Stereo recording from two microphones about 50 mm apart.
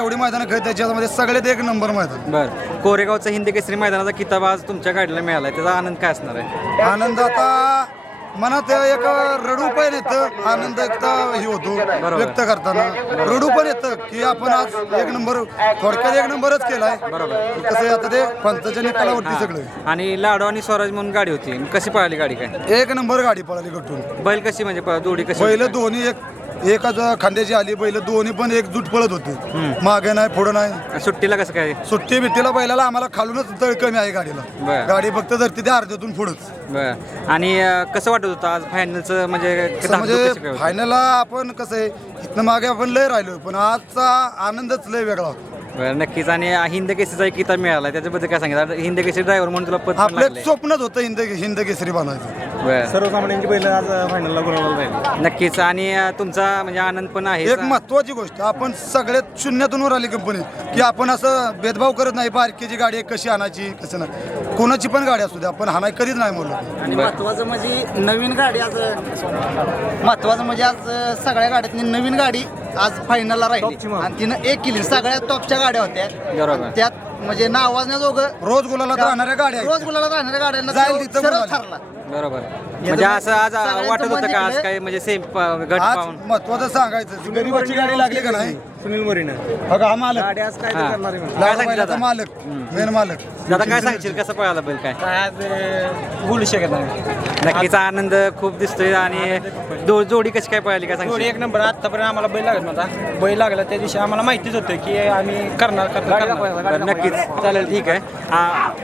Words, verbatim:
एवढी मैदान खेळ त्याच्यामध्ये सगळ्यात एक नंबर मैदान. बरं, कोरेगावचा हिंदी केसरी मैदानाचा किताब आज तुमच्या गाडीला मिळाला, त्याचा आनंद काय असणार आहे? आनंद आता मनात एक रडू पण येतं, आनंद एक हे होतो व्यक्त करताना, रडू पण येतं की आपण आज एक नंबर, थोडक्यात एक नंबरच केलाय. बरोबर, कसं आता ते पंचाच्या निकालावरती सगळं. आणि लाडू आणि स्वराज म्हणून गाडी होती, कशी पळाली गाडी? काय एक नंबर गाडी पळाली गटून. बैल कशी म्हणजे जोडी कशी? बैल दोन्ही एक एकाच खांद्याची आली, बैल दोन्ही पण एकजूट पळत होते, मागे नाही पुढे नाही. सुट्टीला कसं काय? सुट्टी बिट्टीला बैलाला आम्हाला खालूनच तळ कमी आहे गाडीला, गाडी फक्त धरती त्या अर्ध्यातून पुढंच. आणि कसं वाटत होतं आज फायनलचं? म्हणजे फायनलला आपण कसं आहे इथनं मागे आपण लय राहिलो, पण आजचा आनंदच लय वेगळा होता. बरं, नक्कीच. आणि हिंद केसरीचा एक किताब मिळाला, त्याच्याबद्दल काय सांगितलं? हिंद केसरी ड्रायव्हर म्हणून तुला पद आपलं स्वप्नच होतं हिंद हिंद केसरी बनायचं. सर्वसामान्यांची बैल आज फायनलला गुलाल राहिले. नक्कीच. आणि तुमचा म्हणजे आनंद पण आहे. एक महत्वाची गोष्ट, आपण सगळ्यात शून्यातून वर आली कंपनी की आपण असं भेदभाव करत नाही, बारकीची गाडी कशी आणायची कसं नाही, कोणाची पण गाडी असू दे आपण हाणाय कधीच नाही म्हणलं. आणि महत्वाचं म्हणजे नवीन गाडी आज, महत्वाचं म्हणजे आज सगळ्या गाड्यातनी नवीन गाडी आज फायनलला राहिली आणि तिनं एक केली. सगळ्यात टॉपच्या गाड्या होत्या, त्यात म्हणजे नावाजण्याजोगं रोज गुलाला राहणाऱ्या गाड्या, रोज गुलाला राहणाऱ्या गाड्यांना सरळ ठरला. बरोबर, म्हणजे असं आज वाटत होतं का आज काय म्हणजे सेम गट पाहून? महत्वाचं सांगायचं, गरीबाची गाडी लागली का नाही सुनील मोरीनं बघा, हा मालक गाडी आज काय करणार आहे, मालक मेन मालक. दादा काय सांगशील, कसं पळाला बैल? काय आज बोलू शकत नाही. नक्कीच आनंद खूप दिसतोय. आणि जोडी कशी काय पळाली काय सांगशील? जोडी एक नंबर. आतापर्यंत आम्हाला बैल लागत नव्हता, बैल लागला त्या दिवशी आम्हाला माहितीच होतं की आम्ही करणार. नक्कीच, चालेल, ठीक आहे.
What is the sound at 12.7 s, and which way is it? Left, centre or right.
Speech, left.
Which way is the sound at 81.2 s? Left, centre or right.
Centre.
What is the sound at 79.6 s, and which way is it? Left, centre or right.
A man's voice, left.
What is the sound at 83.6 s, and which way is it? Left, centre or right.
A man's voice, centre.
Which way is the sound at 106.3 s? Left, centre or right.
Right.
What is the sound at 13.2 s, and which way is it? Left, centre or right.
A man's voice, centre.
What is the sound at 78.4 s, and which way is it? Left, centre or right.
A man's voice, centre.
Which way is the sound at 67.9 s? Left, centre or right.
Left.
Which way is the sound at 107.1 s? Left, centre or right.
Centre.